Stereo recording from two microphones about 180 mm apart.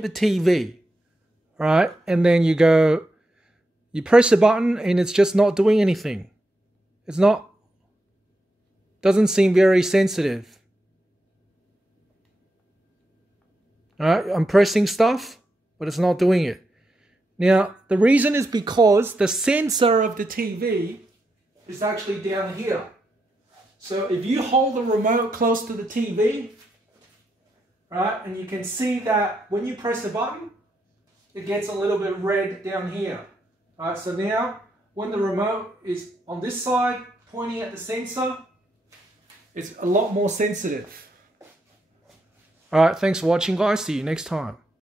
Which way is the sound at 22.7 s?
15° right (ahead or behind).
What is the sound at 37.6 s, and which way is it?
Speech, 15° right (ahead or behind).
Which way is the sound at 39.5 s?
45° right (ahead or behind).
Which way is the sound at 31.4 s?
20° right (ahead or behind).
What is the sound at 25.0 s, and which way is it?
Speech, 50° right (ahead or behind).